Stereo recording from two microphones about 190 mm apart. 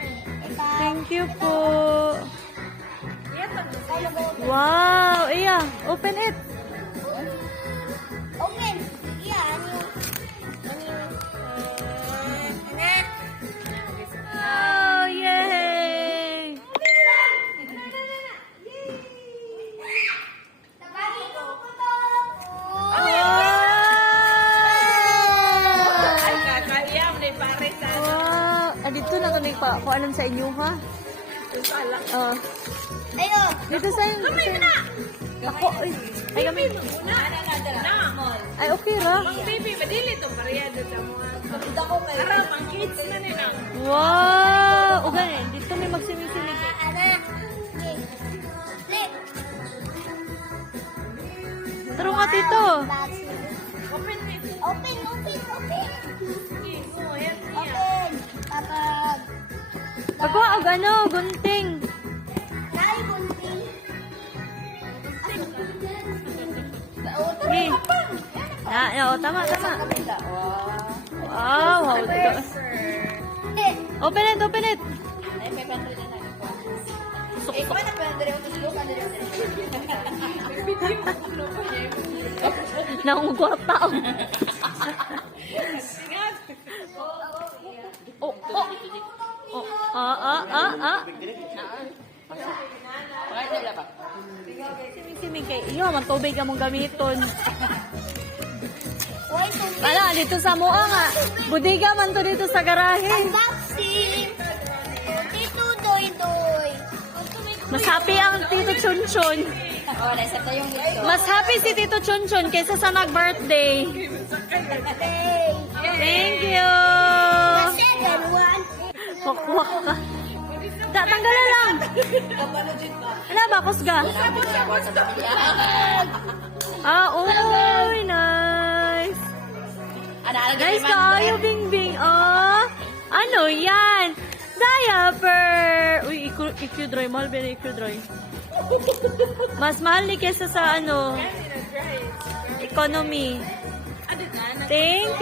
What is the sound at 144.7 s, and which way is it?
A woman's voice, 10° left (ahead or behind).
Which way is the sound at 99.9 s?
5° right (ahead or behind).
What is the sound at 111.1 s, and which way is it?
A woman's voice, centre (ahead or behind).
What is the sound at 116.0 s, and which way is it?
Music, centre (ahead or behind).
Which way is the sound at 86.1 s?
40° right (ahead or behind).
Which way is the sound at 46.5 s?
30° right (ahead or behind).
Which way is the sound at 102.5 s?
5° left (ahead or behind).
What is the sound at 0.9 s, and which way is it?
Music, 5° left (ahead or behind).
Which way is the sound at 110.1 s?
25° right (ahead or behind).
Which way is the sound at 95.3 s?
10° right (ahead or behind).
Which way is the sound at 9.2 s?
35° right (ahead or behind).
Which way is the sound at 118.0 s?
55° right (ahead or behind).